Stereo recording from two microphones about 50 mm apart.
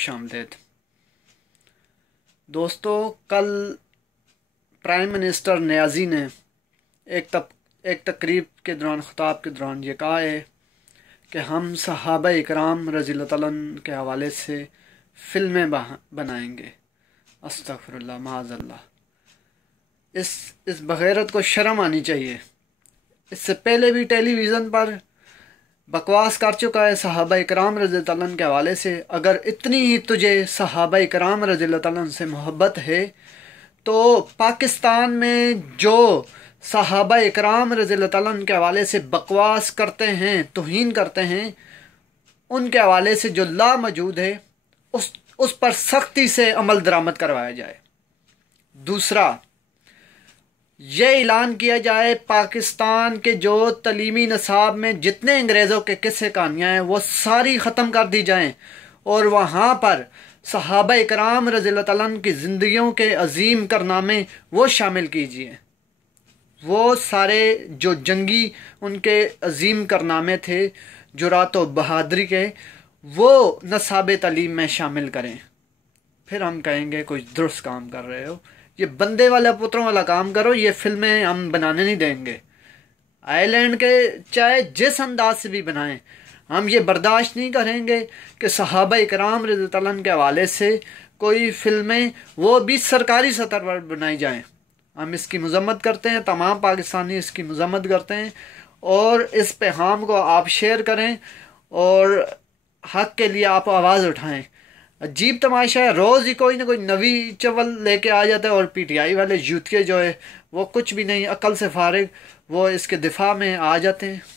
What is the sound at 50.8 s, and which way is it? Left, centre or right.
Speech, right.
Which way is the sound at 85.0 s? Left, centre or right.
Right.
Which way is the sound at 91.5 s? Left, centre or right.
Right.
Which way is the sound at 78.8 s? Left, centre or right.
Right.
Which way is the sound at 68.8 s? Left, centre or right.
Right.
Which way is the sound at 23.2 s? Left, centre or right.
Right.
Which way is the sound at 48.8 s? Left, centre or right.
Right.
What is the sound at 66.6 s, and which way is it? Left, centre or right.
Speech, right.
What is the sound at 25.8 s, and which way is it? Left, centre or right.
Speech, right.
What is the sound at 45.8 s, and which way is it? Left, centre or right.
Speech, centre.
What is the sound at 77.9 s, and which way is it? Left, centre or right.
Speech, centre.